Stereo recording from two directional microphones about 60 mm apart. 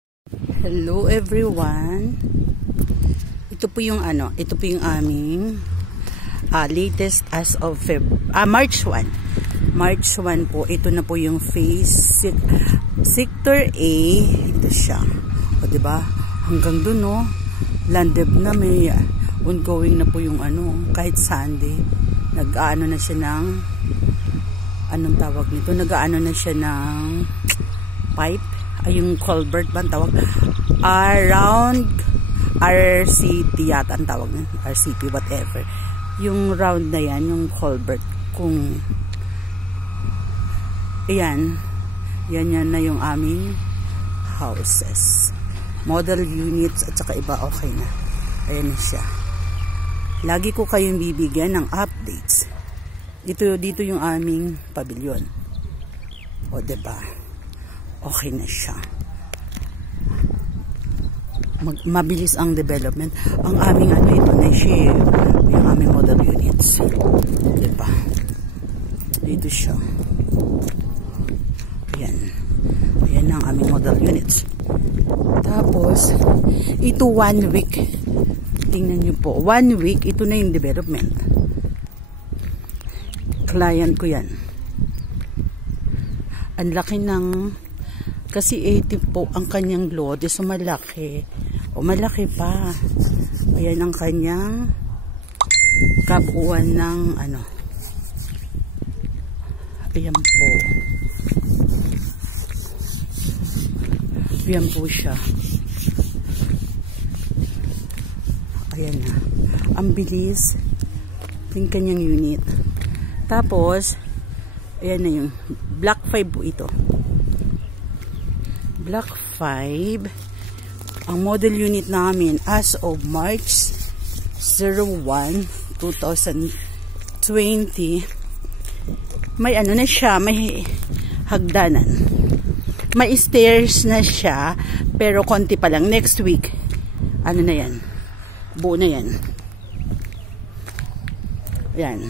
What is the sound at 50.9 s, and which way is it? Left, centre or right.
Speech, right.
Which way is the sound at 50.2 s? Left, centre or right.
Right.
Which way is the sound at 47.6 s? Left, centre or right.
Right.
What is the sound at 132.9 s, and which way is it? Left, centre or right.
A woman's voice, centre.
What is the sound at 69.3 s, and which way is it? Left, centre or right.
Speech, right.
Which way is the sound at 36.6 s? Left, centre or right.
Right.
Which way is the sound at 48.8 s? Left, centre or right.
Right.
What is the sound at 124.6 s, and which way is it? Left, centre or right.
Speech, right.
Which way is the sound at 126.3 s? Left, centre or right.
Right.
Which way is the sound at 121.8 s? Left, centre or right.
Right.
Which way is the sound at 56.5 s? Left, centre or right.
Right.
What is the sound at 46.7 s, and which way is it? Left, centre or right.
Speech, right.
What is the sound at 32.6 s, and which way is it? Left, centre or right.
Speech, right.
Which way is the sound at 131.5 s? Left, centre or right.
Right.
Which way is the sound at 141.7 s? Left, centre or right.
Right.